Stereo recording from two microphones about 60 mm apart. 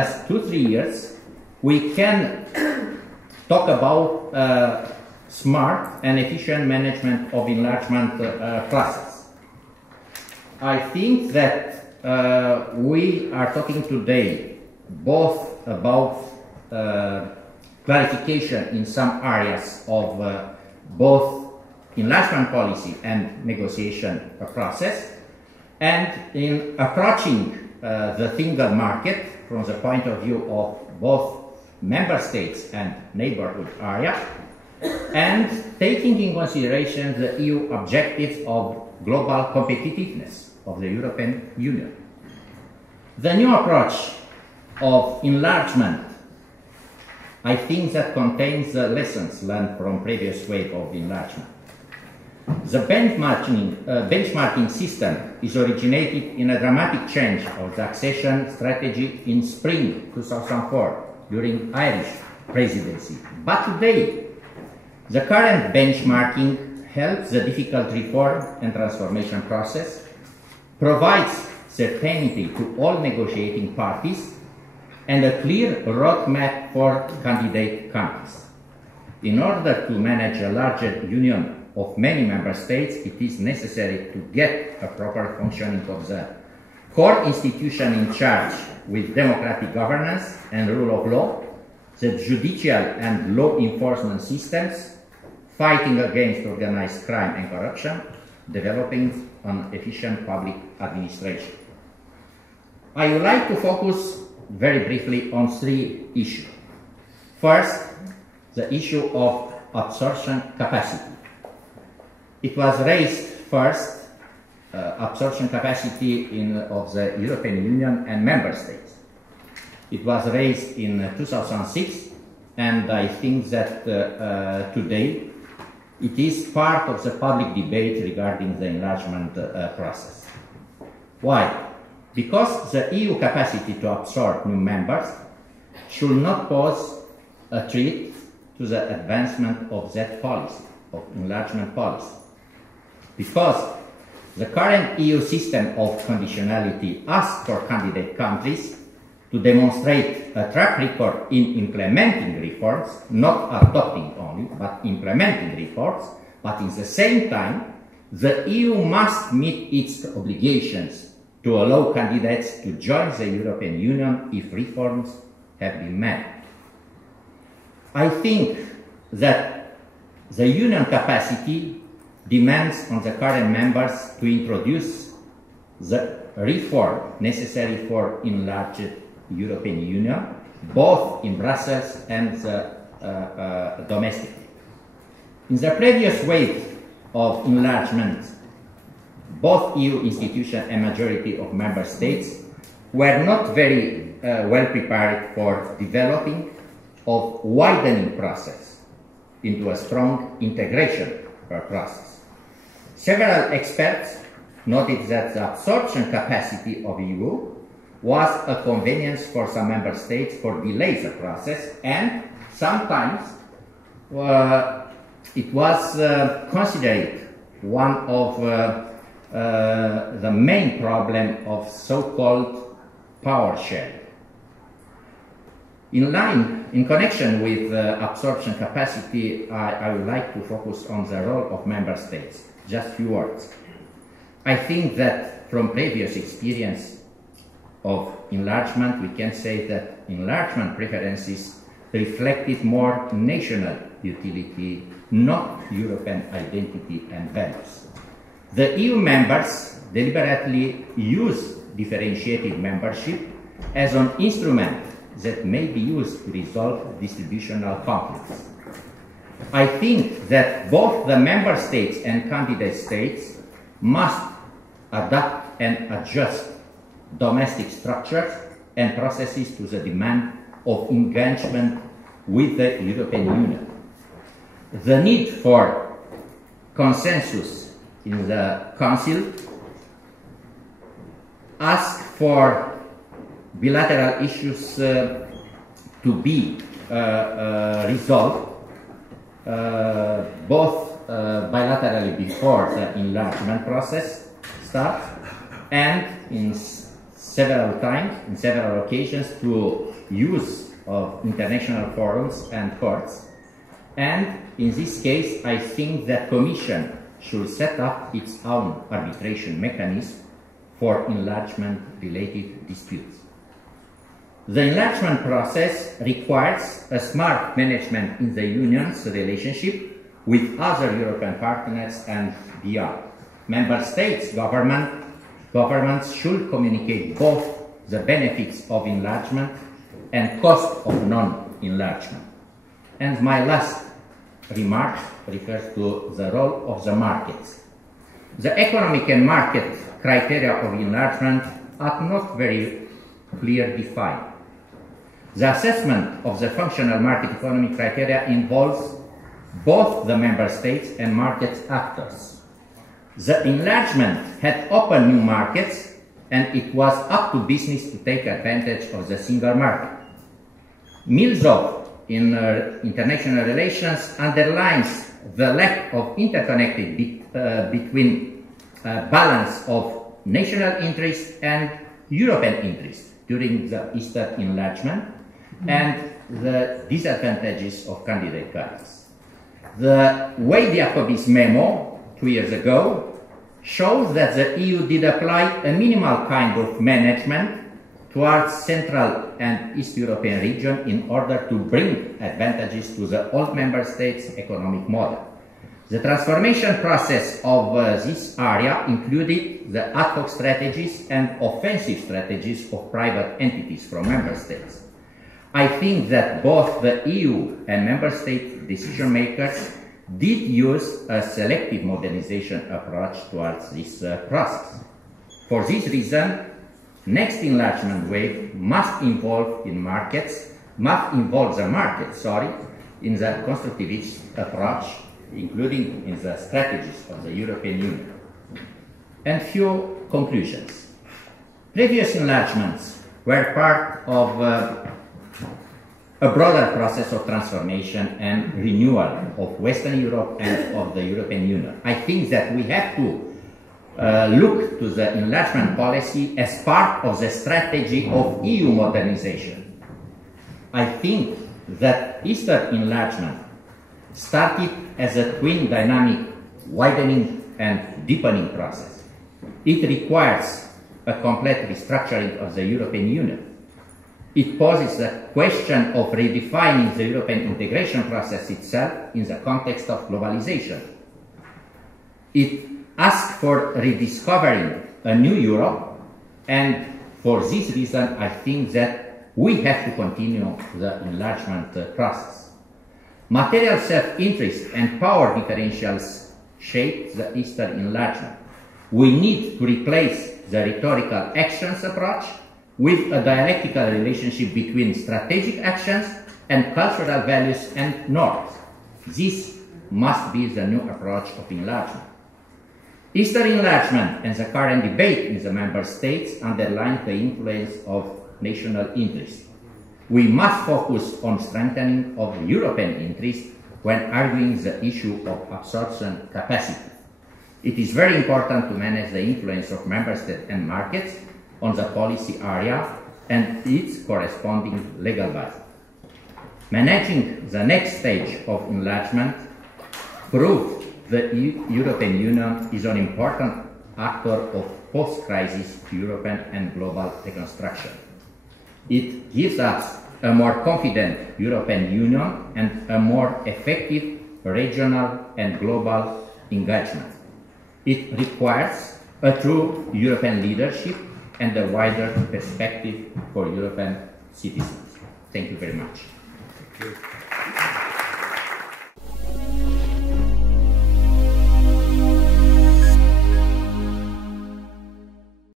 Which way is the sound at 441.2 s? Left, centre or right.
Right.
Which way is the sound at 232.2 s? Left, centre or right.
Left.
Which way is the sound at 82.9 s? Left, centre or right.
Left.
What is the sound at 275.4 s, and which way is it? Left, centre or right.
Speech, right.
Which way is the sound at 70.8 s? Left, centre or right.
Right.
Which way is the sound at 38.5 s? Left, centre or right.
Right.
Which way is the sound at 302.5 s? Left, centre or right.
Right.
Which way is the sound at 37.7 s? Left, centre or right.
Right.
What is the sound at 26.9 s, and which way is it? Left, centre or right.
Speech, right.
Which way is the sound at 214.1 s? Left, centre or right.
Right.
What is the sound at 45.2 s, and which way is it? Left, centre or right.
Speech, right.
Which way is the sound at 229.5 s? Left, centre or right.
Right.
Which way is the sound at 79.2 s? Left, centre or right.
Right.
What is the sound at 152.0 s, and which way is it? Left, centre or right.
Speech, right.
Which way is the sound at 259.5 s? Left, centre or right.
Right.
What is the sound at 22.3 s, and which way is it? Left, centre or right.
Mantra, right.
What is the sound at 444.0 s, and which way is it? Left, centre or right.
Speech, right.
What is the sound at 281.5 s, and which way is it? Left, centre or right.
Speech, right.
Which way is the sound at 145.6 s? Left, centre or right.
Right.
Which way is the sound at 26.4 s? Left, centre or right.
Right.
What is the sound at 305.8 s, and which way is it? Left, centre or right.
Speech, right.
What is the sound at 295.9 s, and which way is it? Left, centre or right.
Speech, right.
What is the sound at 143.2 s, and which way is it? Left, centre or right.
Speech, right.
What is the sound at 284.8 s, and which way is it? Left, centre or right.
Speech, right.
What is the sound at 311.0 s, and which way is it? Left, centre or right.
Speech, right.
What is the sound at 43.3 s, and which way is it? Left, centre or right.
Speech, right.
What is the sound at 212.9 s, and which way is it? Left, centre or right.
Speech, right.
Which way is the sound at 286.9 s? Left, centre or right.
Right.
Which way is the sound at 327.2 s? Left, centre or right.
Right.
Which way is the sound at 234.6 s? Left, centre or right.
Right.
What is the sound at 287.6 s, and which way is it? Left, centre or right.
Mantra, centre.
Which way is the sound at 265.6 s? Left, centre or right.
Right.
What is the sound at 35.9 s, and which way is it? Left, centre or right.
Speech, right.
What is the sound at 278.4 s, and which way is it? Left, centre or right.
Speech, right.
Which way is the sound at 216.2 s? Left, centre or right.
Right.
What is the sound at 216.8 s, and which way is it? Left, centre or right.
Speech, right.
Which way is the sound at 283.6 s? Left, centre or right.
Right.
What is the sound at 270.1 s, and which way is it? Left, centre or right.
Speech, right.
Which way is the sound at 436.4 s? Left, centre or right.
Right.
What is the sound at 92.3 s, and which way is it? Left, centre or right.
Speech, left.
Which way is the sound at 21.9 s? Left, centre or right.
Right.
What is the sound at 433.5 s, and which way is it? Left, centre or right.
A man's voice, right.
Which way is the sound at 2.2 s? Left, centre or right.
Right.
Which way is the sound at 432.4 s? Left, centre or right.
Right.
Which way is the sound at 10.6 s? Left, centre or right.
Right.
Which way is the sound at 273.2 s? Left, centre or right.
Right.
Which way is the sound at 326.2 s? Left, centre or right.
Right.